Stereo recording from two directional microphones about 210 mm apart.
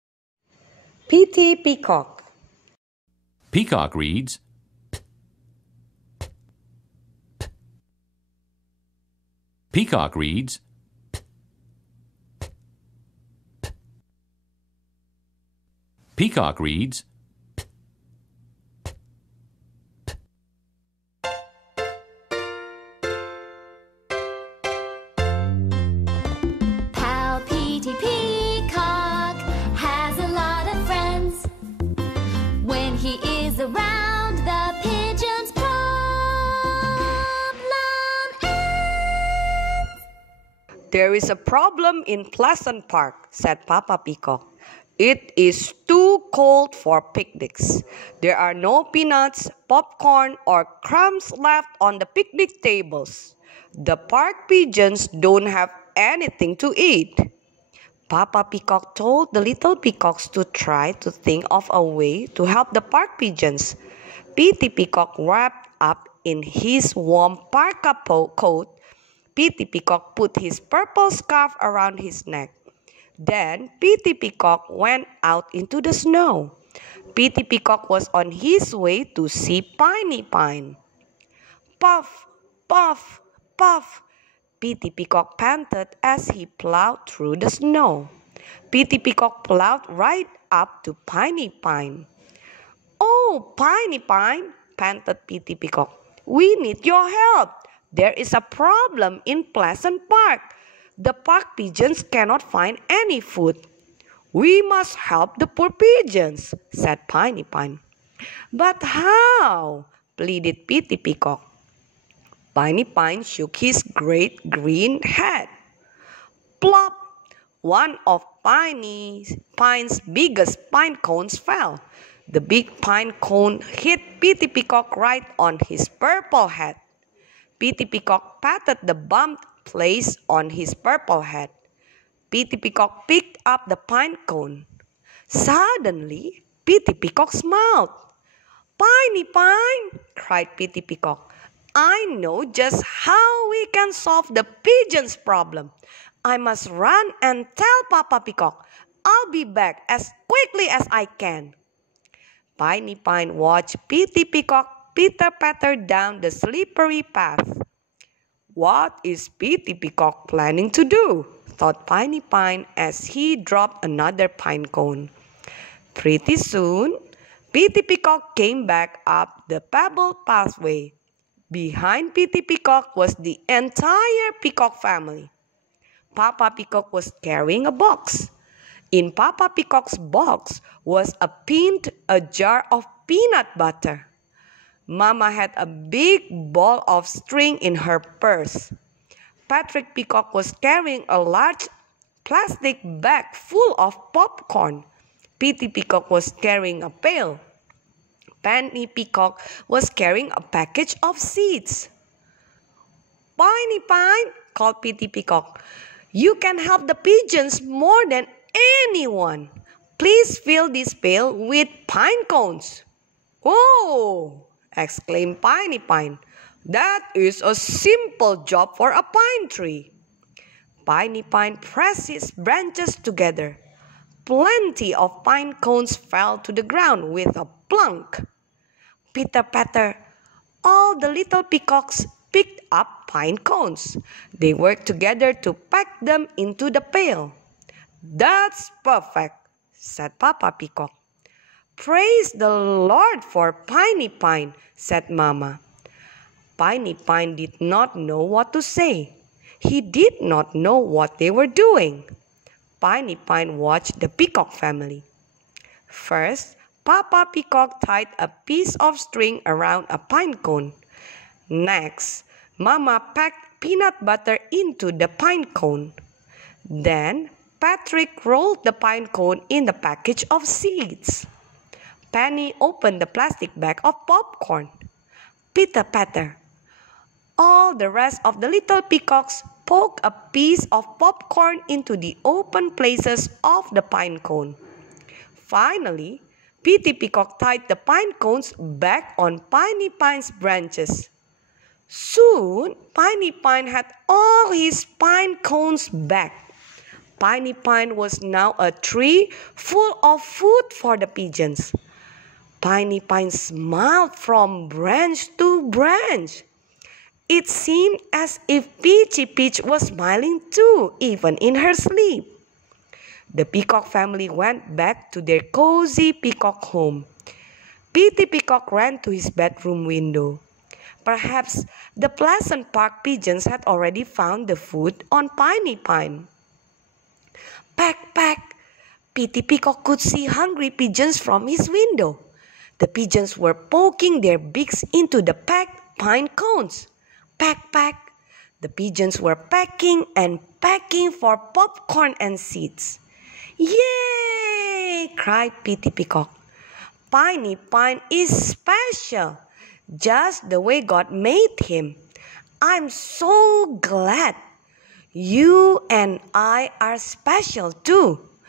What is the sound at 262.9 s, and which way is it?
A woman's voice, 45° right (ahead or behind).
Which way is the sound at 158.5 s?
45° right (ahead or behind).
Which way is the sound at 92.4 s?
40° right (ahead or behind).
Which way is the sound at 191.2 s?
45° right (ahead or behind).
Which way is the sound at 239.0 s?
45° right (ahead or behind).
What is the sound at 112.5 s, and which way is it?
Speech, 45° right (ahead or behind).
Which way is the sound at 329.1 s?
50° right (ahead or behind).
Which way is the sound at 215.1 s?
45° right (ahead or behind).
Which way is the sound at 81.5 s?
40° right (ahead or behind).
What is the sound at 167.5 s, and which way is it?
A woman's voice, 45° right (ahead or behind).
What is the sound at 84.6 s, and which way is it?
A woman's voice, 40° right (ahead or behind).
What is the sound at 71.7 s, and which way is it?
A woman's voice, 40° right (ahead or behind).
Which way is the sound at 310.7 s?
45° right (ahead or behind).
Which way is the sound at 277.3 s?
45° right (ahead or behind).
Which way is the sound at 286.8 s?
45° right (ahead or behind).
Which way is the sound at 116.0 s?
45° right (ahead or behind).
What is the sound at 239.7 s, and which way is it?
A woman's voice, 50° right (ahead or behind).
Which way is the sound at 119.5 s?
45° right (ahead or behind).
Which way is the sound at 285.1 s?
45° right (ahead or behind).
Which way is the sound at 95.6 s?
40° right (ahead or behind).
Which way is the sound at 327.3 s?
45° right (ahead or behind).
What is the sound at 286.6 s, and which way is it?
A woman's voice, 45° right (ahead or behind).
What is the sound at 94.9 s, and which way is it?
A woman's voice, 40° right (ahead or behind).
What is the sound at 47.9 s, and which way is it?
A woman's voice, 40° right (ahead or behind).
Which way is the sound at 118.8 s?
45° right (ahead or behind).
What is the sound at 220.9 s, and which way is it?
A woman's voice, 45° right (ahead or behind).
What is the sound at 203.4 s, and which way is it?
A woman's voice, 45° right (ahead or behind).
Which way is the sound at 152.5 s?
45° right (ahead or behind).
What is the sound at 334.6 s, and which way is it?
A woman's voice, 45° right (ahead or behind).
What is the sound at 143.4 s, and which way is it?
A woman's voice, 45° right (ahead or behind).